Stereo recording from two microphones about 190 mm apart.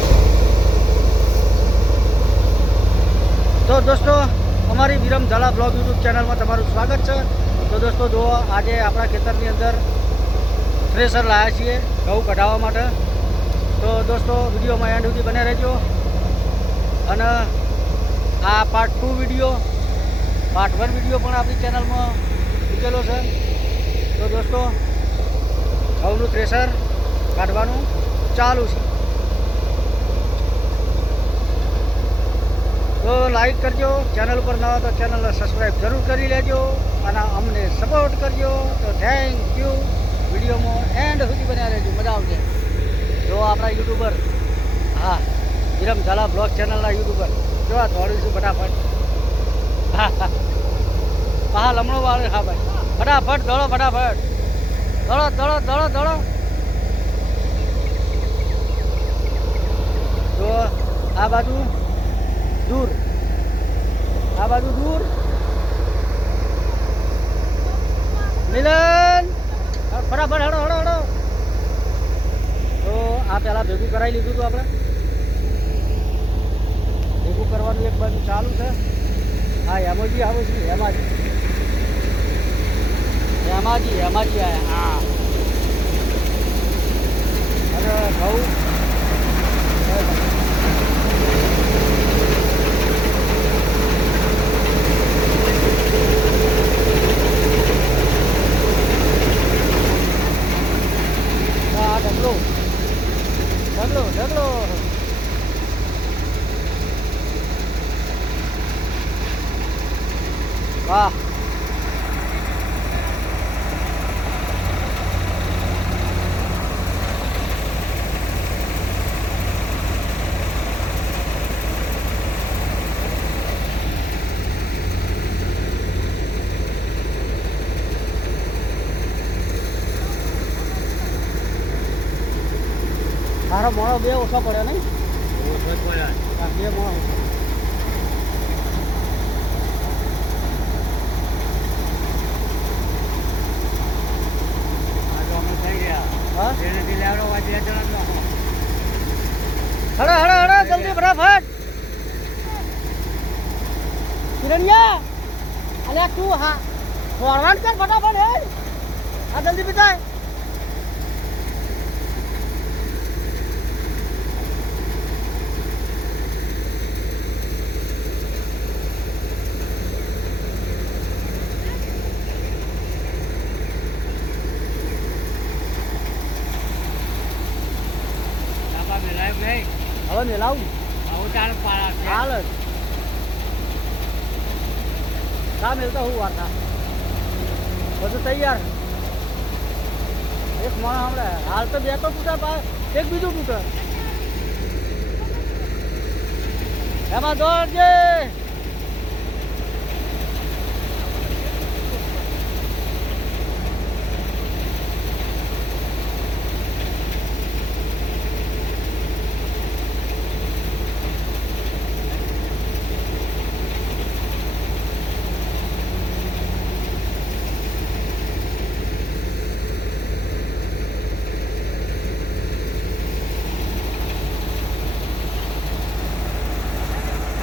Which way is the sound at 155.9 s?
25° left (ahead or behind).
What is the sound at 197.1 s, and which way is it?
Speech, 5° left (ahead or behind).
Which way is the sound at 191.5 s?
5° left (ahead or behind).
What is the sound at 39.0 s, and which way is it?
Speech, centre (ahead or behind).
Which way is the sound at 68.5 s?
Centre (ahead or behind).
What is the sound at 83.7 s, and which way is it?
Speech, centre (ahead or behind).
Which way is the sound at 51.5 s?
Centre (ahead or behind).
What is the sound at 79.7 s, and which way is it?
Speech, 15° right (ahead or behind).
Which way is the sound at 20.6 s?
Centre (ahead or behind).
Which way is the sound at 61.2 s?
5° left (ahead or behind).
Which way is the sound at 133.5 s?
20° left (ahead or behind).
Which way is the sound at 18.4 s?
Centre (ahead or behind).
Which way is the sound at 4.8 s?
Centre (ahead or behind).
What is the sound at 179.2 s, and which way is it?
Vehicle, 50° left (ahead or behind).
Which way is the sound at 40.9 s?
Centre (ahead or behind).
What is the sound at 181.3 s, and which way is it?
Vehicle, 50° left (ahead or behind).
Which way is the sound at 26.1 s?
Centre (ahead or behind).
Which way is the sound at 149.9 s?
5° left (ahead or behind).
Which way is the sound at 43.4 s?
Centre (ahead or behind).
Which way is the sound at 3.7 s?
Centre (ahead or behind).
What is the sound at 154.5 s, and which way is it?
Vehicle, 25° left (ahead or behind).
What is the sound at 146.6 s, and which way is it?
Vehicle, 65° left (ahead or behind).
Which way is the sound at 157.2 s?
20° left (ahead or behind).